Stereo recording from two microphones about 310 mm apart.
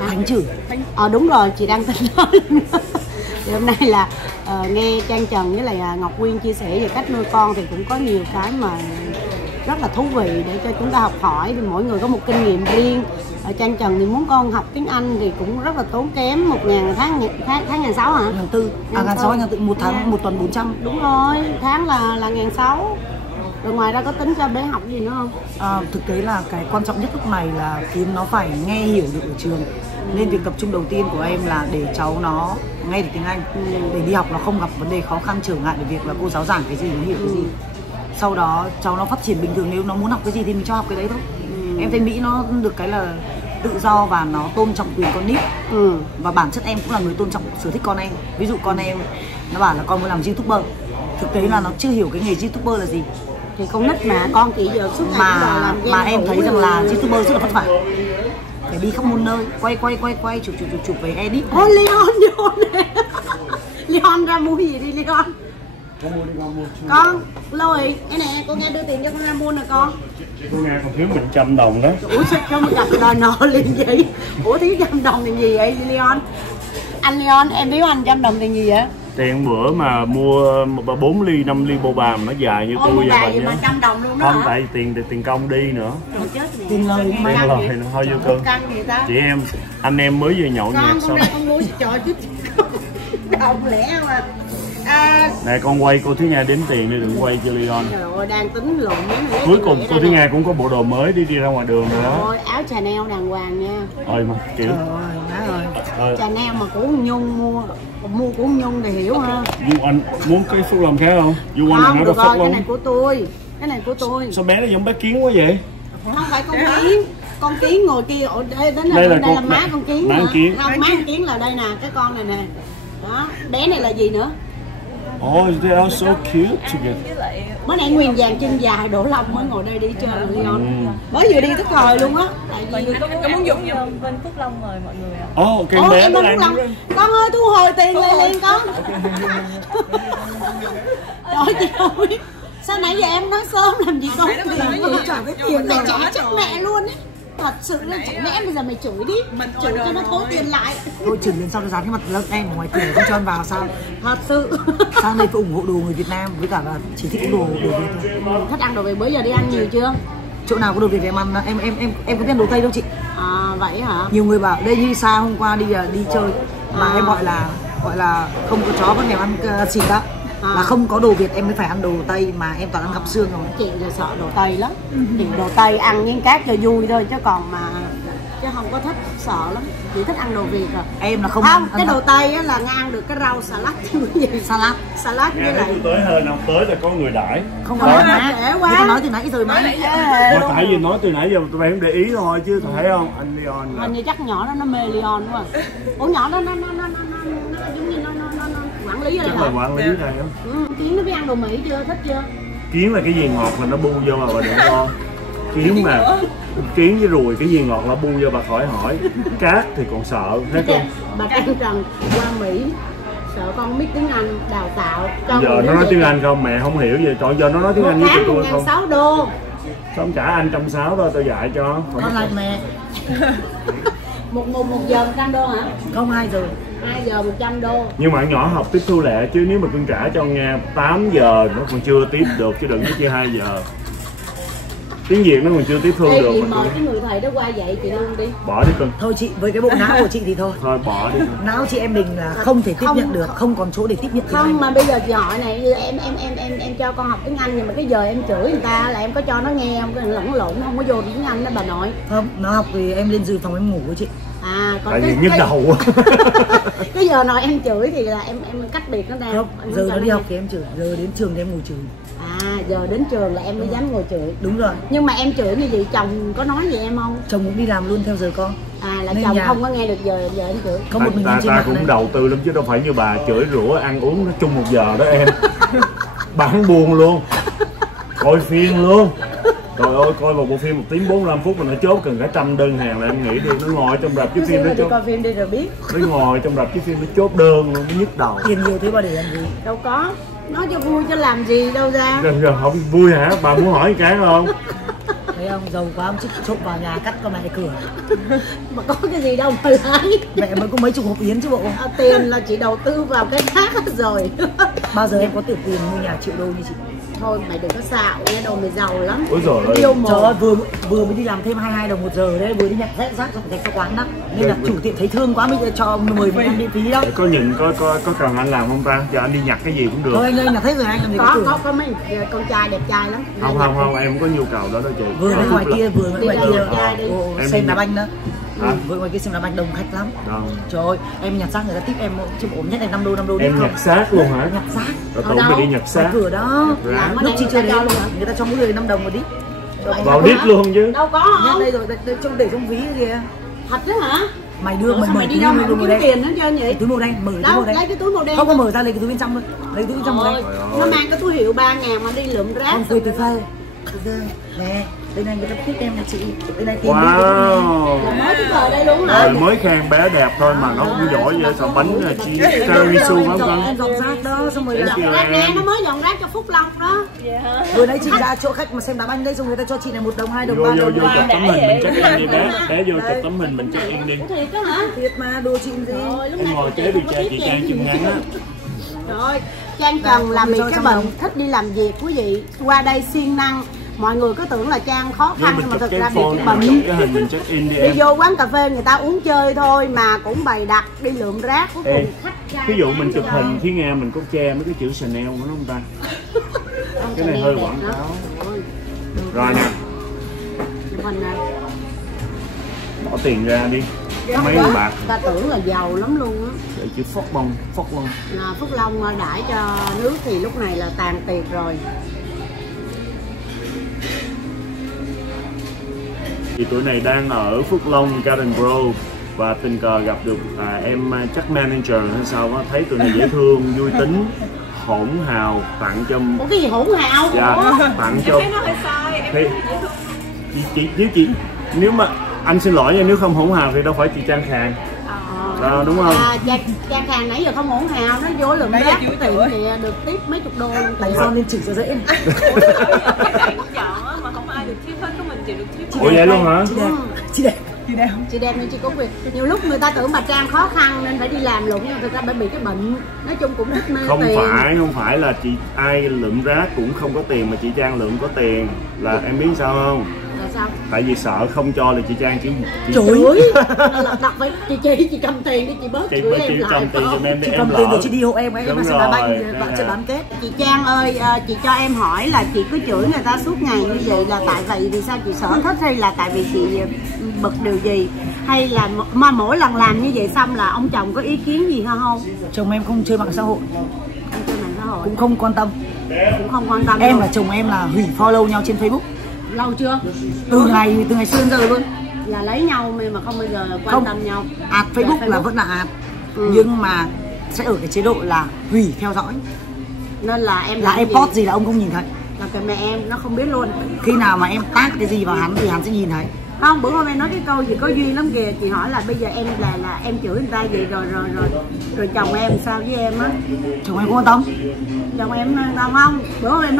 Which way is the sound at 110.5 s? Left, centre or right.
Right.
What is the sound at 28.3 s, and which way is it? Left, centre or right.
Speech, centre.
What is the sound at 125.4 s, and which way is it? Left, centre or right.
Speech, right.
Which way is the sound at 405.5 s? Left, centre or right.
Centre.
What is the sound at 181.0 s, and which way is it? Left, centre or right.
A woman's voice, centre.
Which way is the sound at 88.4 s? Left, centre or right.
Left.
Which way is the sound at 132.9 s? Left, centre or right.
Left.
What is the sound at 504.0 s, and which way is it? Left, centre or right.
Speech, centre.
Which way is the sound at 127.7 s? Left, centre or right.
Centre.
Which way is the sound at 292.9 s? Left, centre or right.
Centre.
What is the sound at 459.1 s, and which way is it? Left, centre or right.
Speech, centre.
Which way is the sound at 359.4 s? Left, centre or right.
Centre.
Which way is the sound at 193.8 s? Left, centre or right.
Centre.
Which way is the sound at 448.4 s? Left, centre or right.
Centre.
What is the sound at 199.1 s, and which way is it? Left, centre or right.
A woman's voice, centre.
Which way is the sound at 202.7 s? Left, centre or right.
Centre.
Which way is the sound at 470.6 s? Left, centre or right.
Centre.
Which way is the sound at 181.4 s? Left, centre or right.
Centre.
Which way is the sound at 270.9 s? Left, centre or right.
Centre.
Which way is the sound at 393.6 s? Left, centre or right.
Centre.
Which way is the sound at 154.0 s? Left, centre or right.
Centre.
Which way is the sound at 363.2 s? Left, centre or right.
Centre.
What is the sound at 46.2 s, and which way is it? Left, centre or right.
Speech, centre.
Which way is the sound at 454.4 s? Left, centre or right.
Centre.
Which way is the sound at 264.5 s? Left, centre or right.
Centre.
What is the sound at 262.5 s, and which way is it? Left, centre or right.
A woman's voice, centre.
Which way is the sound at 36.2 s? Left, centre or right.
Centre.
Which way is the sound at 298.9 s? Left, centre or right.
Centre.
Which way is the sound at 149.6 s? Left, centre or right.
Left.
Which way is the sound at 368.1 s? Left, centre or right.
Centre.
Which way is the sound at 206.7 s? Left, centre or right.
Centre.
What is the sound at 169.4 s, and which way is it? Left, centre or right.
A woman's voice, centre.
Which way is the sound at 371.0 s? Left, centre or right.
Right.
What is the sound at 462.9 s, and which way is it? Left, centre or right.
A woman's voice, centre.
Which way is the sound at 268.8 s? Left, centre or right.
Centre.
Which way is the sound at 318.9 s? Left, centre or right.
Centre.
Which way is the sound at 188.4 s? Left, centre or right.
Centre.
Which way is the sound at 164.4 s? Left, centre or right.
Centre.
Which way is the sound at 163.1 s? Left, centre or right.
Centre.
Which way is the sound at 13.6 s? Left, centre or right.
Centre.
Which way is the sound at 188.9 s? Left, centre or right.
Centre.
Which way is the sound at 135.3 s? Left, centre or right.
Right.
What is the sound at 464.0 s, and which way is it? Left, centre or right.
A woman's voice, centre.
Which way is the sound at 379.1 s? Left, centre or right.
Centre.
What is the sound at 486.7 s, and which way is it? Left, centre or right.
A woman's voice, centre.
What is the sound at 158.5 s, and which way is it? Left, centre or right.
A woman's voice, centre.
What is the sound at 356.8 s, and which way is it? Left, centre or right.
Cattle, centre.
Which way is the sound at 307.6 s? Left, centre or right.
Centre.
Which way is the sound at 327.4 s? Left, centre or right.
Centre.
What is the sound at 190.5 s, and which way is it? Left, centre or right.
Speech, centre.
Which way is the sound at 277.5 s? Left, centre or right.
Centre.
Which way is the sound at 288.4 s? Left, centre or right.
Centre.